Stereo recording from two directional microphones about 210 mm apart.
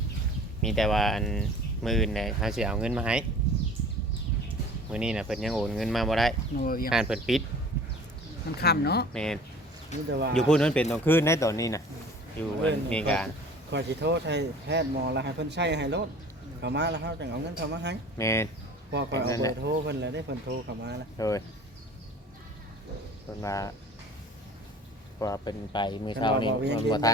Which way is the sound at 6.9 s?
5° right (ahead or behind).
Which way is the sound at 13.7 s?
55° right (ahead or behind).